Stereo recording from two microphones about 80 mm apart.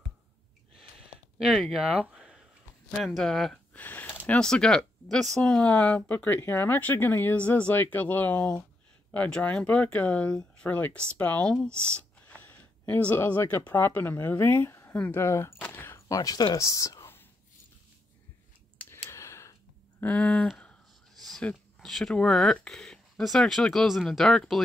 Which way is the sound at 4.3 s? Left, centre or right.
Centre.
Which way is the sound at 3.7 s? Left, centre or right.
Left.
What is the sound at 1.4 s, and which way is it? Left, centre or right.
Speech, centre.